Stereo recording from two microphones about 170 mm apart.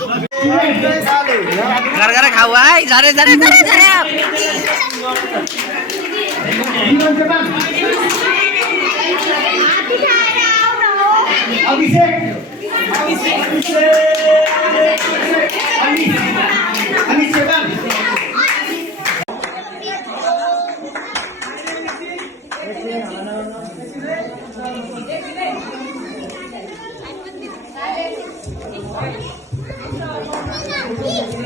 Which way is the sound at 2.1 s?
15° right (ahead or behind).